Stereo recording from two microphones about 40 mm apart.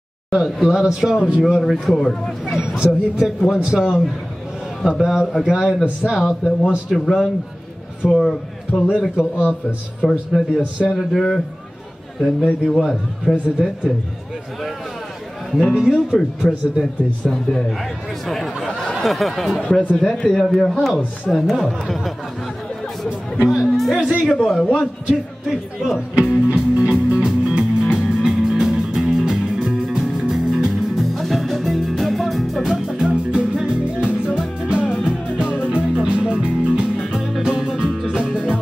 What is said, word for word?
A lot of songs you ought to record. So he picked one song about a guy in the South that wants to run for political office. First maybe a senator, then maybe what? Presidente. Maybe you'll be Presidente someday. Presidente of your house, I know. Here's Eager Boy. One, two, three, four.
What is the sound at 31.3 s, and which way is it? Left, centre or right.
Music, centre.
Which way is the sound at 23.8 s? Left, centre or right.
Centre.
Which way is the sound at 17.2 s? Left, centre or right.
Centre.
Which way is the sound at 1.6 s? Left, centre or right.
Centre.